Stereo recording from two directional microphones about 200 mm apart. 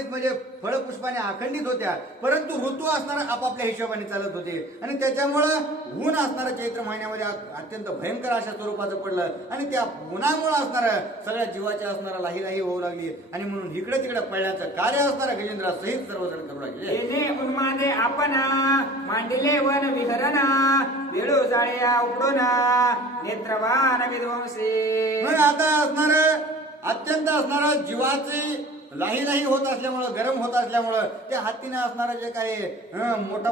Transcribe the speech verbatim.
म्हणजे फळपुष्पाने अखंडित होत्या, परंतु ऋतू असणारा आपापल्या हिशोबाने चालत होते आणि त्याच्यामुळं ऊन असणारं चैत्र महिन्यामध्ये अत्यंत भयंकर अशा स्वरूपाचं पडलं आणि त्या उन्हामुळे असणारं सगळ्या जीवाच्या असणारा लाही लाही होऊ लागली आणि म्हणून इकडे तिकडे पडल्याचं कार्य असणारा गजेंद्रा सहित सर्वजण करू लागले. उन्मादे आपण मांडले वन विहरणा वेळू जाळ्या उपडोना नेत्रवान विध्वंसे. आता असणार अत्यंत असणारा जीवाची लाही लाही होत असल्यामुळं, गरम होत असल्यामुळं त्या हत्तीने असणारं जे काही मोठा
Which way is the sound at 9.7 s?
10° right (ahead or behind).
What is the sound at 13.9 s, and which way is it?
A man's voice, 10° right (ahead or behind).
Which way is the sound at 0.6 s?
15° right (ahead or behind).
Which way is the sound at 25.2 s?
10° right (ahead or behind).